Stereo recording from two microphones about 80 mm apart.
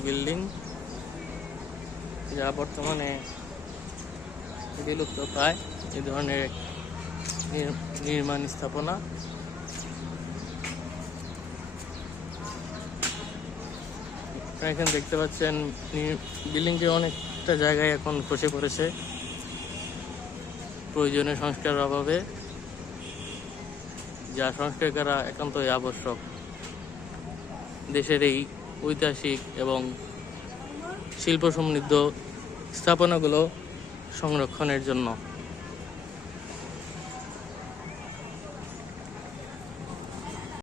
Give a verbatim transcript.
Building যা বর্তমানে বিলুপ্ত প্রায় এই ধরনের নির্মাণ স্থাপনা। এখানে দেখতে পাচ্ছেন বিল্ডিংটি অনেকটা জায়গায় এখন খসে পড়েছে প্রয়োজনীয় সংস্কারের অভাবে, যা সংস্কার করা একান্তই আবশ্যক। দেশের এই ঐতিহাসিক এবং শিল্প সমৃদ্ধ স্থাপনাগুলো সংরক্ষণের জন্য।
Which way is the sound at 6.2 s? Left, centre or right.
Left.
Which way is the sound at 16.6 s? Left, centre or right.
Left.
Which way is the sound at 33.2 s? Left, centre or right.
Left.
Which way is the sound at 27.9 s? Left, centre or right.
Left.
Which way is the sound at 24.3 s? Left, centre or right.
Left.